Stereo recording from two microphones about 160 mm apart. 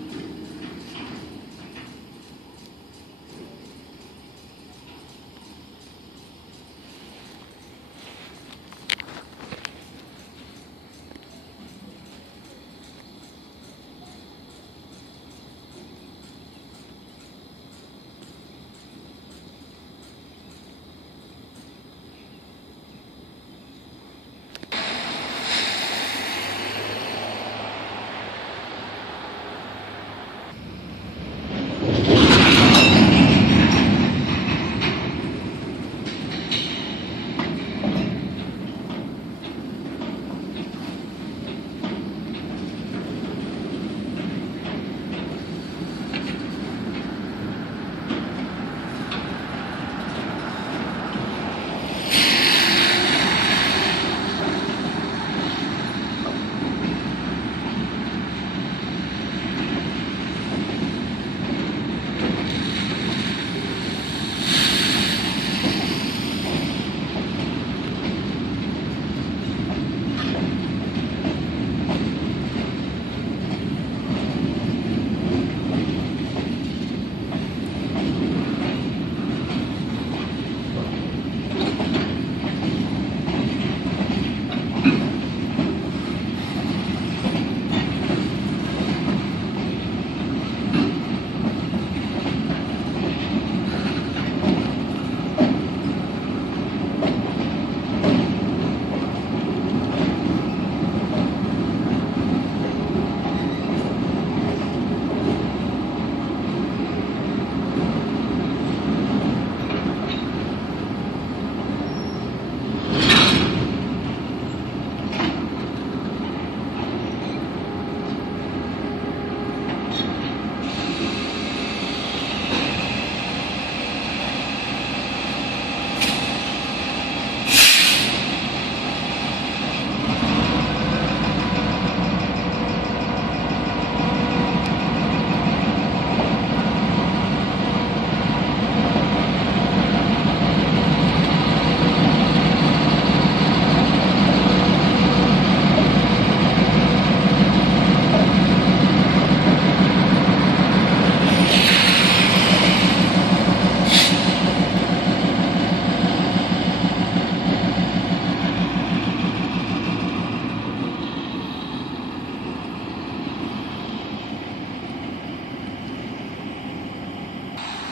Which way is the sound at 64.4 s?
80° left.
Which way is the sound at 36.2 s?
80° left.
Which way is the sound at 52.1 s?
65° left (ahead or behind).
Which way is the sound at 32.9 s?
60° left (ahead or behind).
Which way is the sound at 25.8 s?
75° left (ahead or behind).